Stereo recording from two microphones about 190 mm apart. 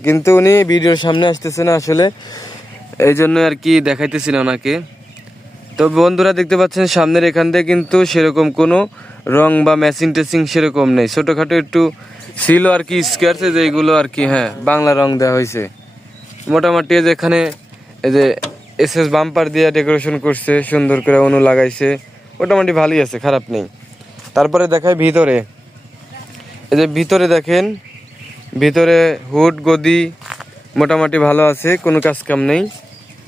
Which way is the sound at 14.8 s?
15° left (ahead or behind).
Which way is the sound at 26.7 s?
Centre (ahead or behind).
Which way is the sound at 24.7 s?
15° right (ahead or behind).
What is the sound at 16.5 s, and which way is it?
Speech, 10° right (ahead or behind).